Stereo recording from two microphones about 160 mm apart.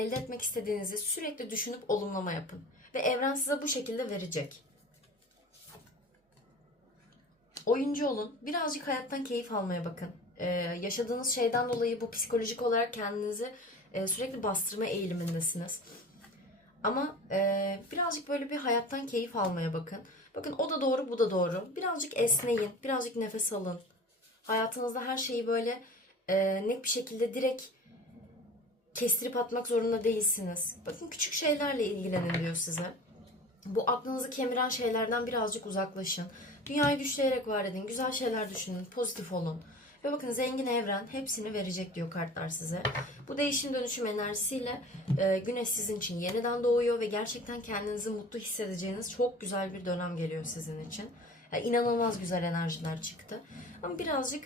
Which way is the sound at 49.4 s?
55° left (ahead or behind).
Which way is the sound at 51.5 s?
55° left (ahead or behind).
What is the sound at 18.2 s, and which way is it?
Speech, 60° left (ahead or behind).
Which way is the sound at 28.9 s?
55° left (ahead or behind).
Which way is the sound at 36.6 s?
55° left (ahead or behind).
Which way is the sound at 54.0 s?
55° left (ahead or behind).